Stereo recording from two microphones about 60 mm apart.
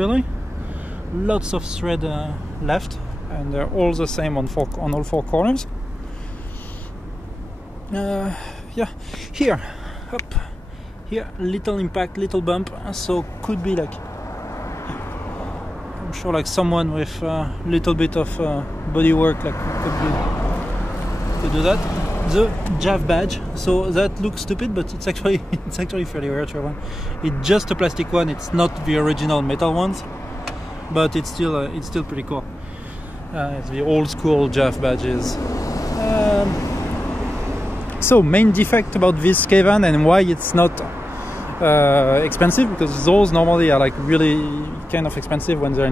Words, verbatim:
Really? Lots of thread uh, left, and they're all the same on four on all four corners. Uh, yeah, here, up here, little impact, little bump. So could be like, I'm sure, like someone with a uh, little bit of uh, body work, like could be to do that. The J A V badge, so that looks stupid, but it's actually it's actually fairly retro one. It's just a plastic one. It's not the original metal ones, but it's still uh, it's still pretty cool. Uh, it's the old school J A V badges. Um, so main defect about this K van and why it's not uh, expensive, because those normally are like really kind of expensive when they're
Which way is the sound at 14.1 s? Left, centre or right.
Left.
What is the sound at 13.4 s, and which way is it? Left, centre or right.
Speech, centre.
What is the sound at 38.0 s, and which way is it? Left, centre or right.
Speech, left.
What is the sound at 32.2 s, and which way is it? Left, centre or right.
Speech, centre.